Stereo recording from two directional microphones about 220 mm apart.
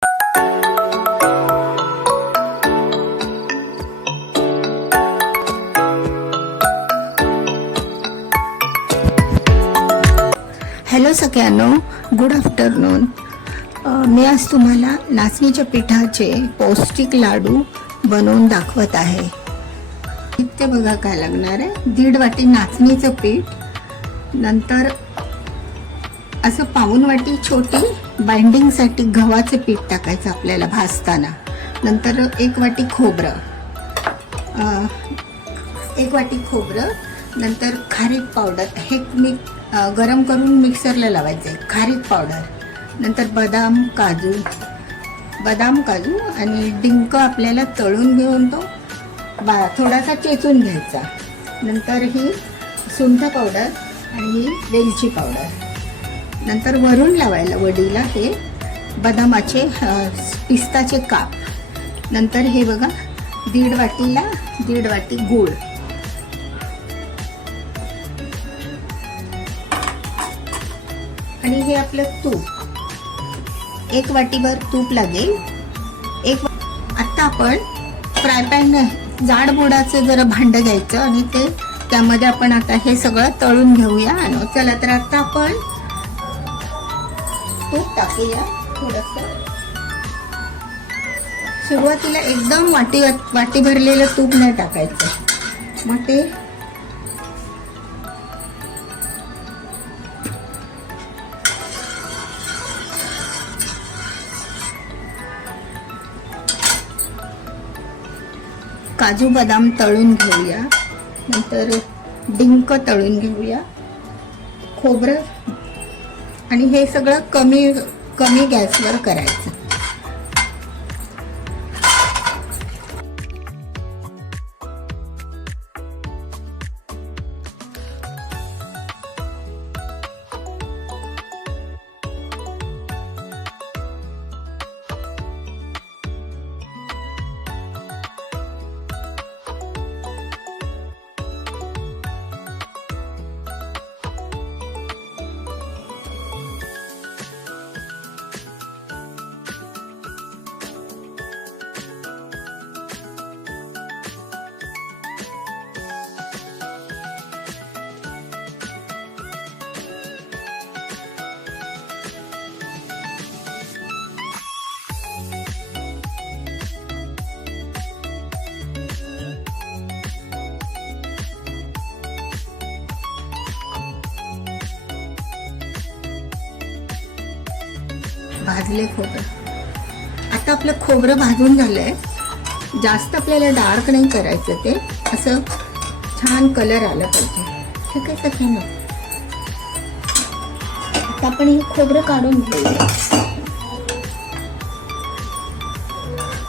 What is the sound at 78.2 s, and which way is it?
Speech, 50° left (ahead or behind).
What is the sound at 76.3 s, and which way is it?
Speech, 35° left (ahead or behind).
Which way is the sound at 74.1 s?
35° left (ahead or behind).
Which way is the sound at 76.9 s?
50° left (ahead or behind).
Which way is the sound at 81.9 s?
40° left (ahead or behind).